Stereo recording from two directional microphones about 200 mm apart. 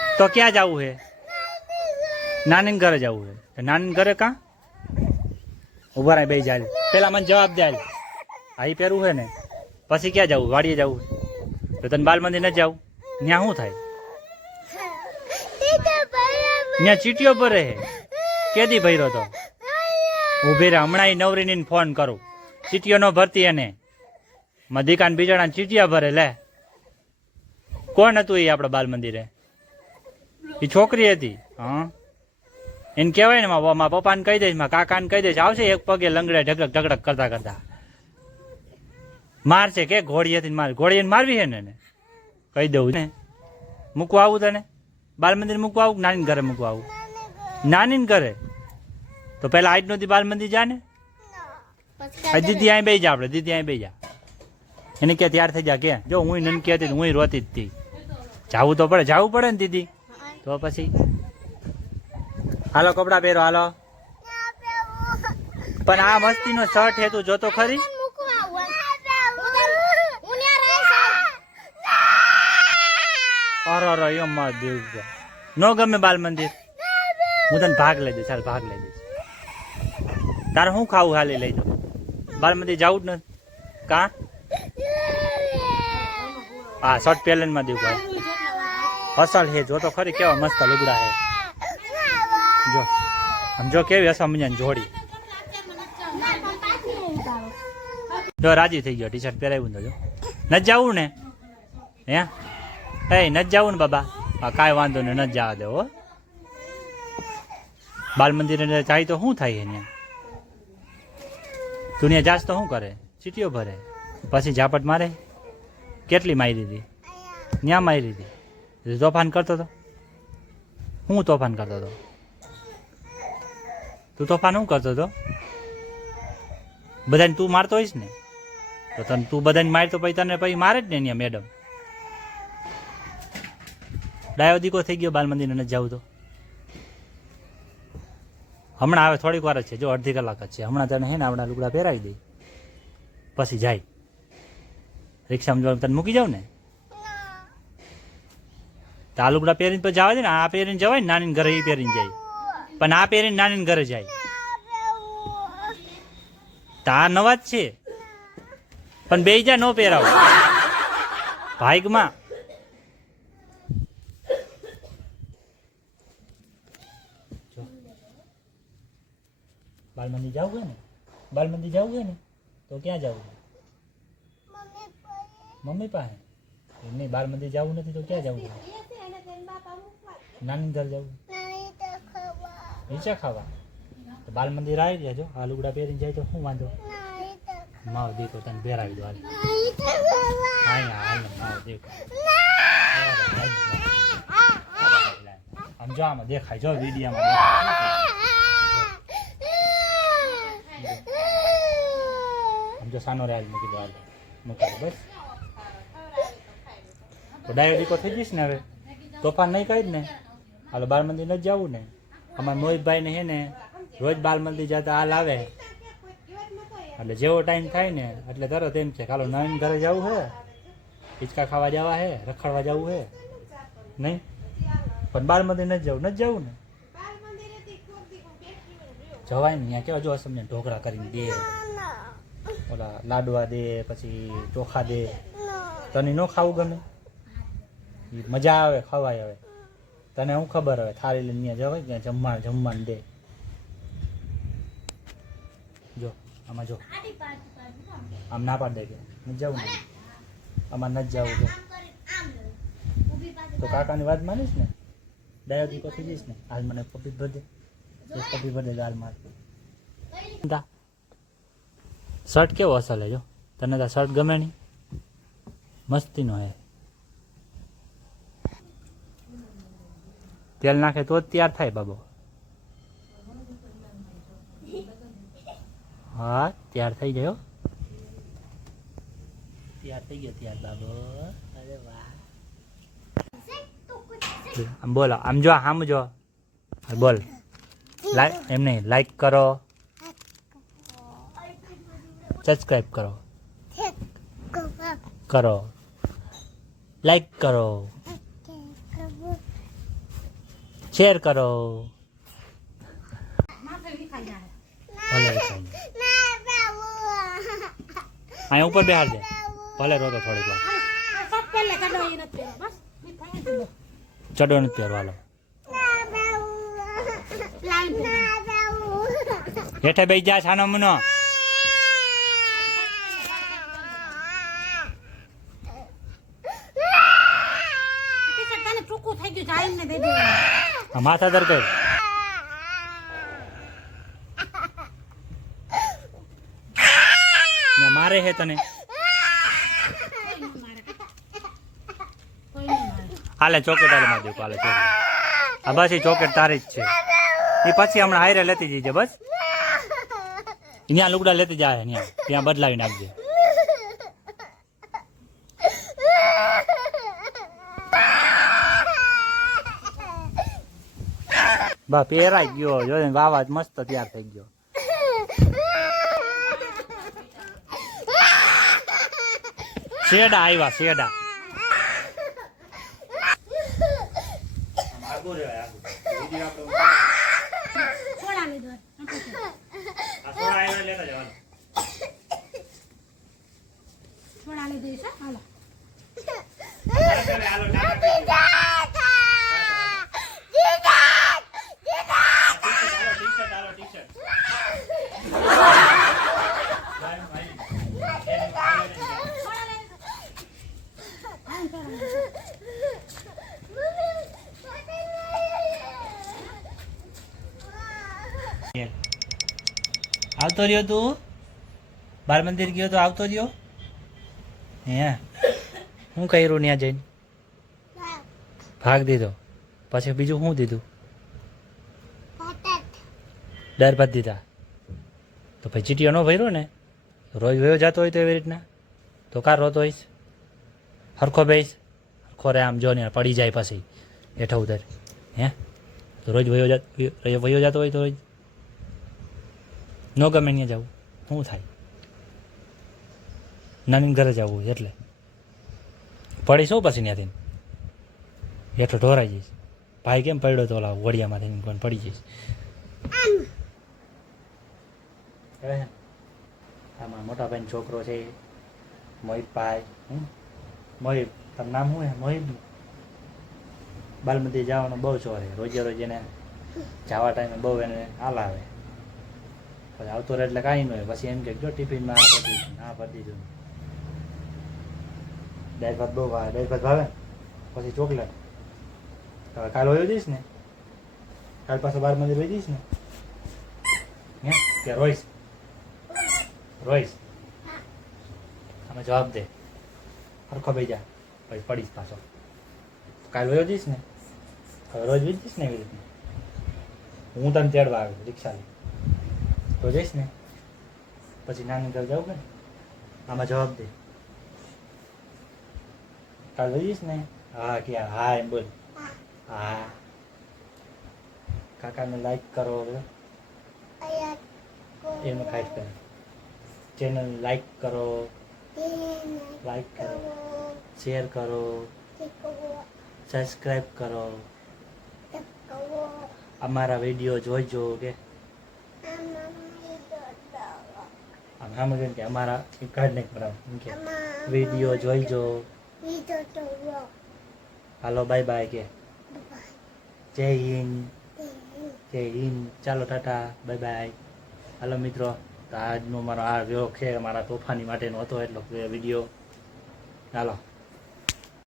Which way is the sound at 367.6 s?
25° left (ahead or behind).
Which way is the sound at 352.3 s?
30° left (ahead or behind).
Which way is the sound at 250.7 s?
15° left (ahead or behind).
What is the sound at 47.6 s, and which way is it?
A man's voice, 5° left (ahead or behind).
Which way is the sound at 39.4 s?
5° left (ahead or behind).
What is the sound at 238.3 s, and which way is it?
A man's voice, 20° left (ahead or behind).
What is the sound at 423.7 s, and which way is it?
Speech, 25° left (ahead or behind).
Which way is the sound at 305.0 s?
5° left (ahead or behind).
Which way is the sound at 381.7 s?
Centre (ahead or behind).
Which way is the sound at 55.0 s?
20° left (ahead or behind).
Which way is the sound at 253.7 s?
15° left (ahead or behind).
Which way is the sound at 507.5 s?
Centre (ahead or behind).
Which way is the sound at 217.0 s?
20° left (ahead or behind).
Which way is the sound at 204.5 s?
15° left (ahead or behind).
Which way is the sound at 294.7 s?
25° left (ahead or behind).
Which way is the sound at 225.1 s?
20° left (ahead or behind).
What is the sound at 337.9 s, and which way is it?
Speech, 45° right (ahead or behind).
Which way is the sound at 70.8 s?
5° left (ahead or behind).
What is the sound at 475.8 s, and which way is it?
A man's voice, 5° left (ahead or behind).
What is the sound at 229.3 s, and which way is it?
A man's voice, 25° left (ahead or behind).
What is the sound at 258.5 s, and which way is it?
Speech, 20° left (ahead or behind).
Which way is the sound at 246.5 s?
10° left (ahead or behind).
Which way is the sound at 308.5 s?
35° left (ahead or behind).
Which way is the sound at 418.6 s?
20° left (ahead or behind).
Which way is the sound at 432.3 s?
25° left (ahead or behind).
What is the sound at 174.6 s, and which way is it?
Child singing, 5° left (ahead or behind).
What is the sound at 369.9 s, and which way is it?
Baby cry, 25° left (ahead or behind).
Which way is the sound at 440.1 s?
35° left (ahead or behind).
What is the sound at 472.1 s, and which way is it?
Speech, 10° left (ahead or behind).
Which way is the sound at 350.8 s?
25° left (ahead or behind).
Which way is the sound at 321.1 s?
20° left (ahead or behind).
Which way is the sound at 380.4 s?
Centre (ahead or behind).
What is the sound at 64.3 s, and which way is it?
Child singing, centre (ahead or behind).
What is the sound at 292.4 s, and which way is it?
Speech, 25° left (ahead or behind).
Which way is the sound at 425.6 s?
25° left (ahead or behind).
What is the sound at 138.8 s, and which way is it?
A man's voice, 5° right (ahead or behind).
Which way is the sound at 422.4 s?
15° left (ahead or behind).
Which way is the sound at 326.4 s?
Centre (ahead or behind).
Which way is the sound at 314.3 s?
35° left (ahead or behind).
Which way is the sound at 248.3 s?
15° left (ahead or behind).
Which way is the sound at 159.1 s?
Centre (ahead or behind).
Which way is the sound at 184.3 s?
30° left (ahead or behind).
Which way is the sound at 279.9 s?
30° right (ahead or behind).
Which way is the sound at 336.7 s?
Centre (ahead or behind).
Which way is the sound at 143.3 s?
10° right (ahead or behind).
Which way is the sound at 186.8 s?
5° right (ahead or behind).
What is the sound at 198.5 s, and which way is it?
Baby cry, 20° left (ahead or behind).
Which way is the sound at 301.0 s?
25° left (ahead or behind).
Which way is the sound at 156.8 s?
5° right (ahead or behind).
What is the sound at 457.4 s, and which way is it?
A man's voice, 5° left (ahead or behind).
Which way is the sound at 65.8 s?
15° left (ahead or behind).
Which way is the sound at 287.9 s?
15° left (ahead or behind).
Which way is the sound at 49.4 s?
10° left (ahead or behind).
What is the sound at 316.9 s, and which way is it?
Child singing, 5° left (ahead or behind).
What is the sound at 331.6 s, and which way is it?
Crying, 5° left (ahead or behind).